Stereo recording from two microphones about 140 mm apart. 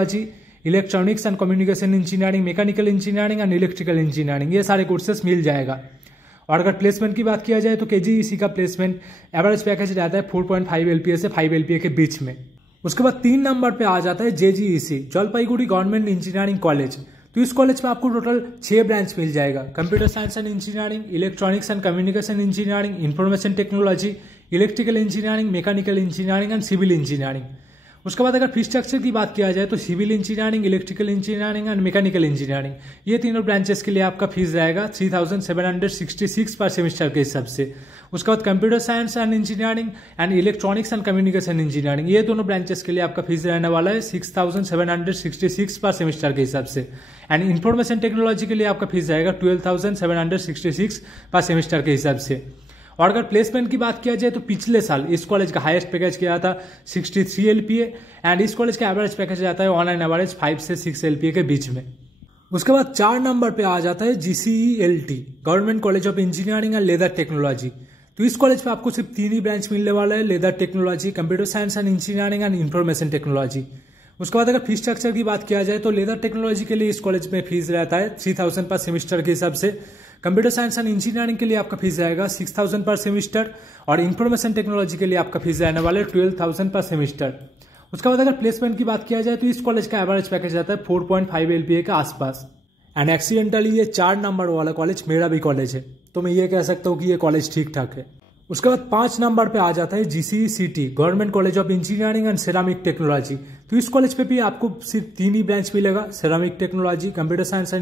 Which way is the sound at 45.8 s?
15° right (ahead or behind).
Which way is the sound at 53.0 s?
10° right (ahead or behind).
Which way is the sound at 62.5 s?
25° right (ahead or behind).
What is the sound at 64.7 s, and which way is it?
A man's voice, 20° right (ahead or behind).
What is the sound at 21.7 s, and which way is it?
Speech, 20° right (ahead or behind).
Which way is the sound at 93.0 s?
35° right (ahead or behind).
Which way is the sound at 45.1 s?
Centre (ahead or behind).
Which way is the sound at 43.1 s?
15° right (ahead or behind).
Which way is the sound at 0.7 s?
15° right (ahead or behind).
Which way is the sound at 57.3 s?
15° right (ahead or behind).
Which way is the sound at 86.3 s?
25° right (ahead or behind).